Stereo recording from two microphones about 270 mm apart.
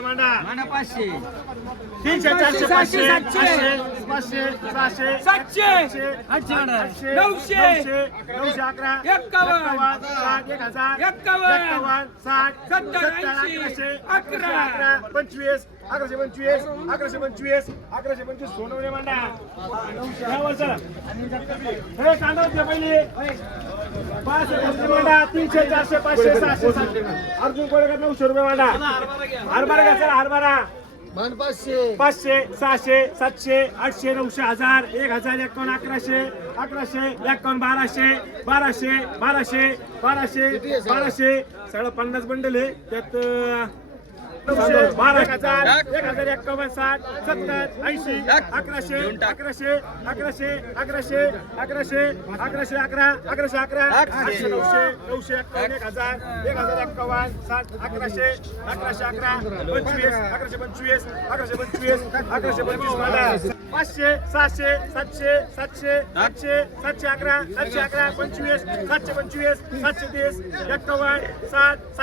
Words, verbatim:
मांडा पाचशे तीनशे चारशे पाचशे पाचशे पाचशे सहाशे सातशे आठशे नऊशे नऊशे अकरा एक्कावन्न साठ एक हजार एक्कावन्न साठ सत्तर ऐंशी अकरा अकरा पंचवीस अकराशे पंचवीस अकराशे पंचवीस अकराशे पंचवीस सोनवणे मांडा हे कांदा होते पहिले पाचशे मांडा तीनशे चारशे पाचशे सहाशे सातशे अर्जुन कोळेकर नऊशे रुपये मांडा हरभरा घ्या सर हरभरा पाचशे पाचशे सहाशे सातशे आठशे नऊशे हजार एक हजार एकावन्न अकराशे अकराशे एकावन्न बाराशे बाराशे बाराशे बाराशे बाराशे सगळं पन्नास बंडल आहे त्यात बारा हजार एक हजार एक्कावन्न साठ सत्तर ऐंशी अकराशे अकराशे अकराशे अकराशे अकराशे अकराशे अकरा अकराशे अकरा आठशे नऊशे नऊशे एक्कावन्न एक हजार एक हजार एक्कावन्न साठ अकराशे अकराशे अकरा पंचवीस अकराशे पंचवीस अकराशे पंचवीस अकराशे पंचवीस मांडा पाचशे सहाशे सातशे सातशे आठशे सातशे अकरा सातशे अकरा पंचवीस सातशे पंचवीस सातशे तीस एक्कावन्न साठ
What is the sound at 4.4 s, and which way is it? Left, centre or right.
Speech, centre.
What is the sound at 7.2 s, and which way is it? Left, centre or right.
Speech, left.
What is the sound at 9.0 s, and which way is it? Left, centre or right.
Speech, centre.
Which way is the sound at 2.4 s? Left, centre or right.
Centre.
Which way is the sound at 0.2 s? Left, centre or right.
Left.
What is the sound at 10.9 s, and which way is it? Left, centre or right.
Speech, centre.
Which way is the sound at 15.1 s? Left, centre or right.
Centre.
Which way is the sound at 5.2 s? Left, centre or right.
Centre.